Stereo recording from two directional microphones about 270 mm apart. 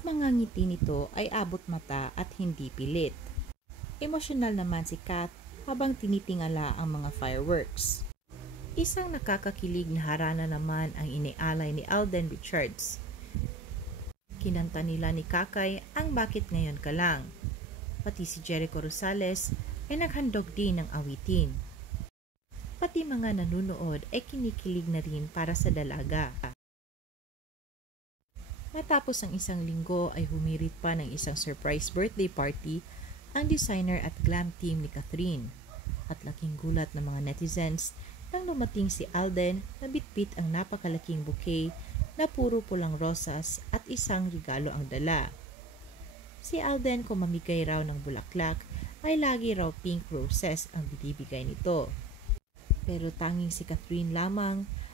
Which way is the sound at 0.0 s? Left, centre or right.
Left.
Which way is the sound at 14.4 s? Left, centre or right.
Left.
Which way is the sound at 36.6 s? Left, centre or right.
Left.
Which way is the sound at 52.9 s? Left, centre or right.
Left.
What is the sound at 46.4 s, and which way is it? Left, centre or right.
A woman's voice, left.